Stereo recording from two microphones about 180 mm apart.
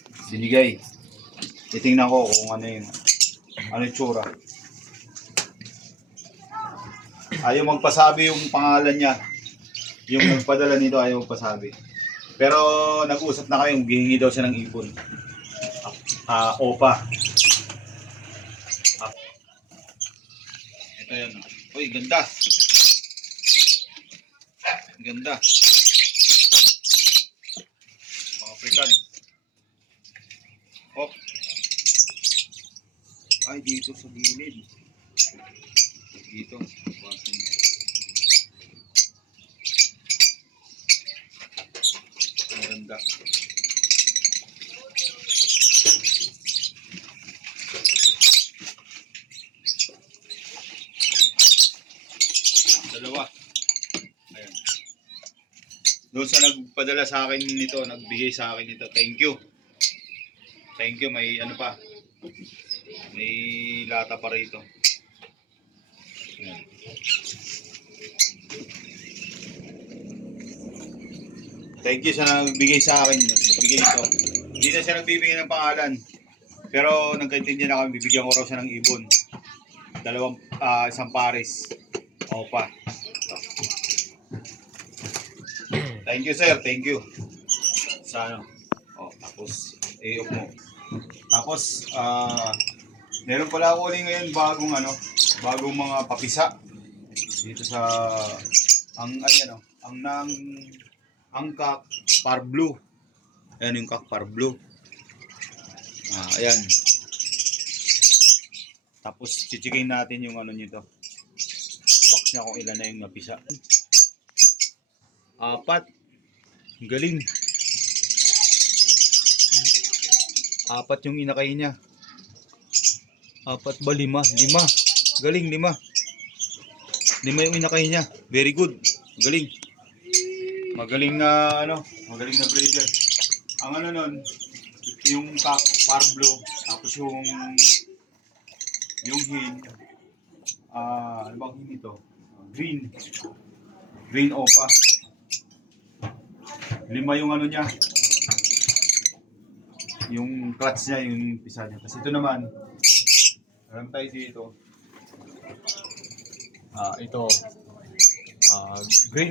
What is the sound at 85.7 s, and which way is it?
Speech, 5° left (ahead or behind).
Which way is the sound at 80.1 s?
15° left (ahead or behind).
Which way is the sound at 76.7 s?
20° left (ahead or behind).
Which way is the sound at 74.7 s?
15° left (ahead or behind).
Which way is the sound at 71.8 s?
50° left (ahead or behind).